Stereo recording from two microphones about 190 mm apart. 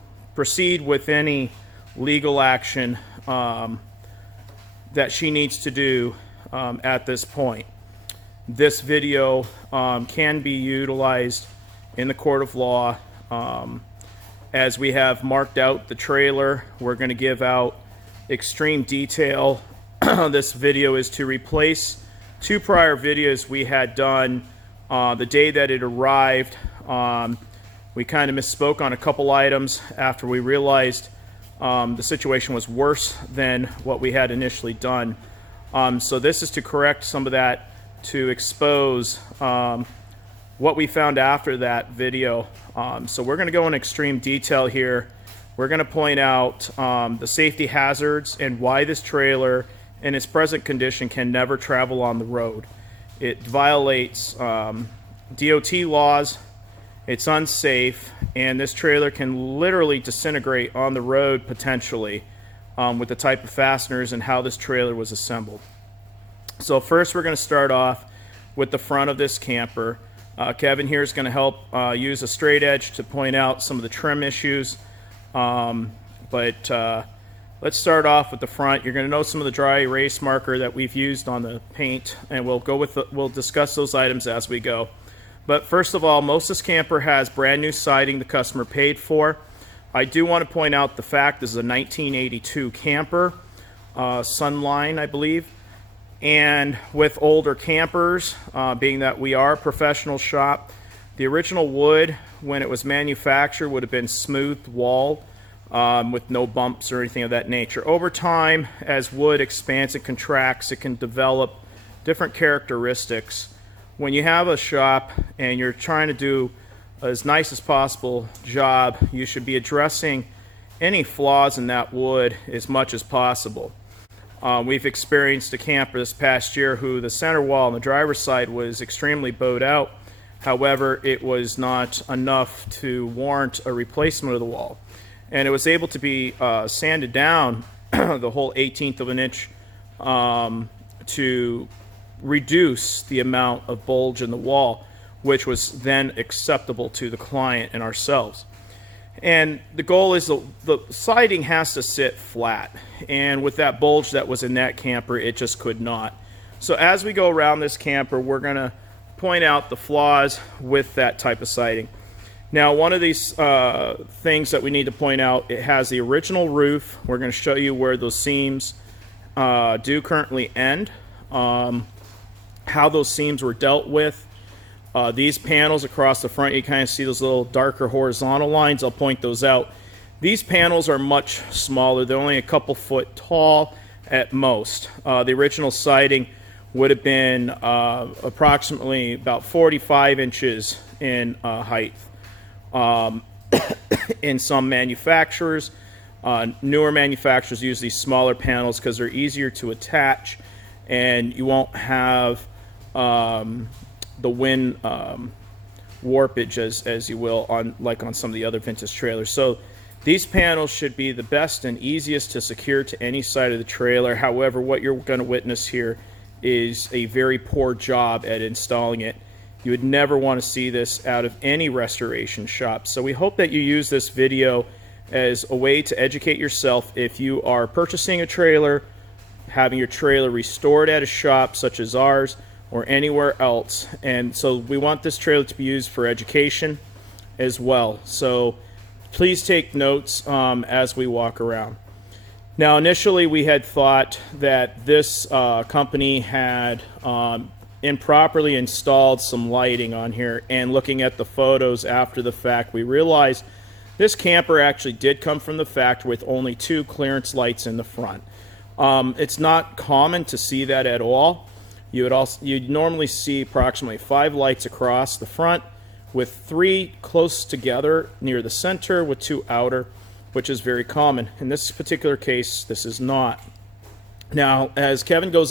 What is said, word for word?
proceed with any legal action um, that she needs to do um, at this point. This video um, can be utilized in the court of law. Um, as we have marked out the trailer, we're going to give out extreme detail. This video is to replace two prior videos we had done uh, the day that it arrived. Um, we kind of misspoke on a couple items after we realized um, the situation was worse than what we had initially done. Um, so this is to correct some of that, to expose um, what we found after that video. Um, so we're going to go in extreme detail here. We're going to point out um, the safety hazards and why this trailer in its present condition can never travel on the road. It violates um, D O T laws, it's unsafe, and this trailer can literally disintegrate on the road potentially um, with the type of fasteners and how this trailer was assembled. So first we're going to start off with the front of this camper. Uh, Kevin here is going to help uh, use a straight edge to point out some of the trim issues. Um, but uh, let's start off with the front. You're going to know some of the dry erase marker that we've used on the paint, and we'll go with the, we'll discuss those items as we go. But first of all, most of this camper has brand new siding the customer paid for. I do want to point out the fact this is a nineteen eighty-two camper, uh, Sunline, I believe. And with older campers, uh, being that we are a professional shop, the original wood, when it was manufactured, would have been smooth wall um, with no bumps or anything of that nature. Over time, as wood expands and contracts, it can develop different characteristics. When you have a shop and you're trying to do as nice as possible job, you should be addressing any flaws in that wood as much as possible. Uh, we've experienced a camper this past year who the center wall on the driver's side was extremely bowed out. However, it was not enough to warrant a replacement of the wall. And it was able to be uh, sanded down the whole eighteenth of an inch um, to reduce the amount of bulge in the wall, which was then acceptable to the client and ourselves. And the goal is the, the siding has to sit flat. And with that bulge that was in that camper, it just could not. So as we go around this camper, we're going to point out the flaws with that type of siding. Now, one of these uh, things that we need to point out, it has the original roof. We're going to show you where those seams uh, do currently end, um, how those seams were dealt with. Uh, these panels across the front, you kind of see those little darker horizontal lines. I'll point those out. These panels are much smaller. They're only a couple foot tall at most. Uh, the original siding would have been uh, approximately about forty-five inches in uh, height. Um, in some manufacturers, uh, newer manufacturers use these smaller panels because they're easier to attach, and you won't have um, the wind um, warpage, as, as you will, on like on some of the other vintage trailers. So these panels should be the best and easiest to secure to any side of the trailer. However, what you're going to witness here is a very poor job at installing it. You would never want to see this out of any restoration shop. So we hope that you use this video as a way to educate yourself if you are purchasing a trailer, having your trailer restored at a shop such as ours, or anywhere else. And so we want this trailer to be used for education as well. So please take notes um, as we walk around. Now, initially we had thought that this uh, company had um, improperly installed some lighting on here, and looking at the photos after the fact, we realized this camper actually did come from the factory with only two clearance lights in the front. Um, it's not common to see that at all. You would also, you'd normally see approximately five lights across the front, with three close together near the center with two outer, which is very common. In this particular case, this is not. Now, as Kevin goes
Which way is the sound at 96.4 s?
10° left (ahead or behind).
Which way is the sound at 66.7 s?
10° left (ahead or behind).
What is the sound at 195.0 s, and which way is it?
Speech, 10° left (ahead or behind).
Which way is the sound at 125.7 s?
15° left (ahead or behind).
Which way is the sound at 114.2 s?
10° left (ahead or behind).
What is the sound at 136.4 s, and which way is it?
Speech, 15° left (ahead or behind).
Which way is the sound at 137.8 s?
10° left (ahead or behind).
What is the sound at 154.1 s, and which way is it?
Speech, 15° left (ahead or behind).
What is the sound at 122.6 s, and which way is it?
Speech, 15° left (ahead or behind).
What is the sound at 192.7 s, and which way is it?
Cough, 15° left (ahead or behind).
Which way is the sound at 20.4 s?
15° left (ahead or behind).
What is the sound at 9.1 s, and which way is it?
Speech, 20° left (ahead or behind).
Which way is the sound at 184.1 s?
15° left (ahead or behind).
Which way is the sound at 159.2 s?
Centre (ahead or behind).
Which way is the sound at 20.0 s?
15° left (ahead or behind).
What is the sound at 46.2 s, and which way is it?
Speech, 15° left (ahead or behind).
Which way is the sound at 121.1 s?
25° left (ahead or behind).